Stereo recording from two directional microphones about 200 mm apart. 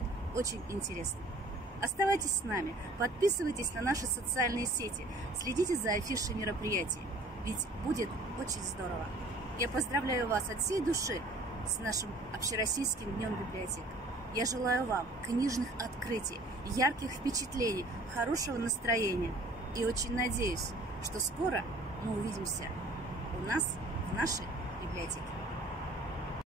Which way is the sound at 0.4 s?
15° right (ahead or behind).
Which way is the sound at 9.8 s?
15° right (ahead or behind).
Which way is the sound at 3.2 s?
15° right (ahead or behind).